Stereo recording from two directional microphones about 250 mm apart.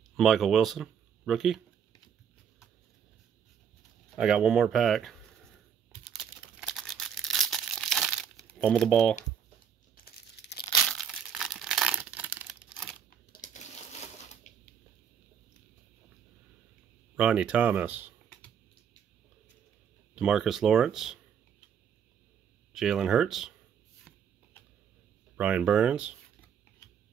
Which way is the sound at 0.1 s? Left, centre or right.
Centre.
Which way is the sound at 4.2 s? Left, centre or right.
Centre.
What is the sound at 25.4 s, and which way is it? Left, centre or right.
Speech, centre.